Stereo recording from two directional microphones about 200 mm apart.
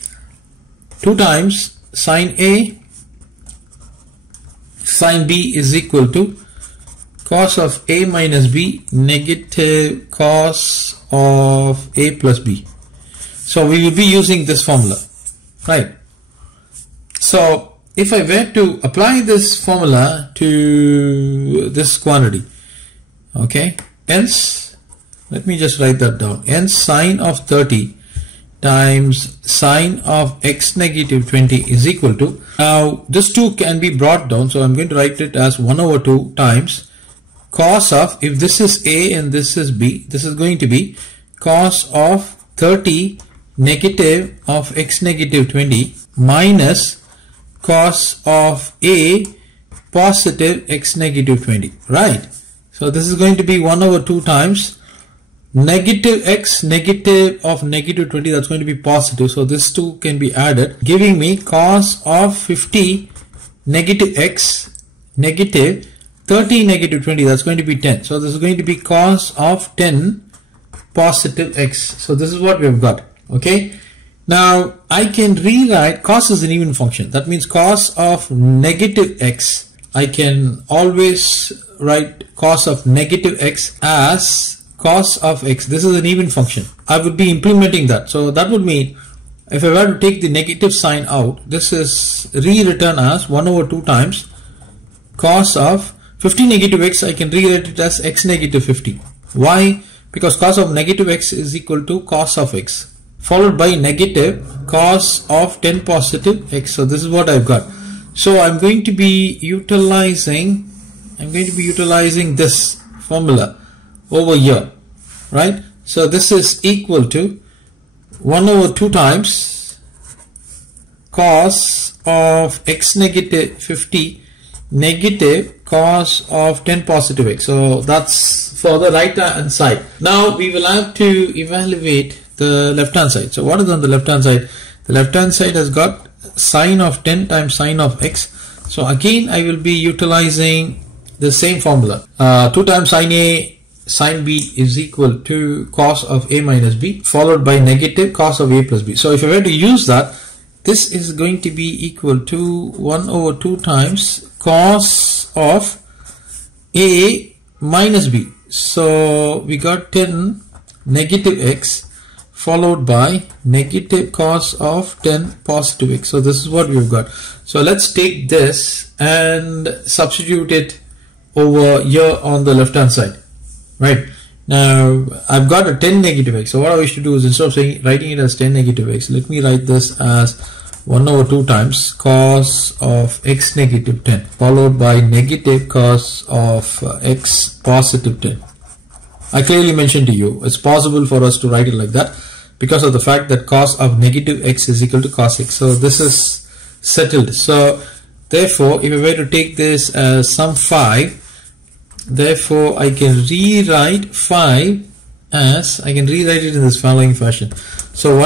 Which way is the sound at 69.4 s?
35° right (ahead or behind).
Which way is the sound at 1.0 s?
40° right (ahead or behind).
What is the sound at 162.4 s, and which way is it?
Speech, 25° right (ahead or behind).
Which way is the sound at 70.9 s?
40° right (ahead or behind).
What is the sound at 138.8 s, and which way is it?
Speech, 30° right (ahead or behind).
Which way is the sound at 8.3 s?
35° right (ahead or behind).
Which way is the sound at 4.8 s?
45° right (ahead or behind).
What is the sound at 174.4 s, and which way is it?
Speech, 25° right (ahead or behind).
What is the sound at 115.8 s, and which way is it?
A man's voice, 35° right (ahead or behind).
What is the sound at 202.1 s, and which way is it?
Speech, 35° right (ahead or behind).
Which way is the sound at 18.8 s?
45° right (ahead or behind).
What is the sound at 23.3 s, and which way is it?
Speech, 35° right (ahead or behind).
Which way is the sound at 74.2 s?
30° right (ahead or behind).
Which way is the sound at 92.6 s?
30° right (ahead or behind).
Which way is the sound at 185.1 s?
25° right (ahead or behind).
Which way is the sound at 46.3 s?
35° right (ahead or behind).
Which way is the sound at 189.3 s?
25° right (ahead or behind).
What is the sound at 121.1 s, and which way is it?
A man's voice, 35° right (ahead or behind).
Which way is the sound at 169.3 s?
30° right (ahead or behind).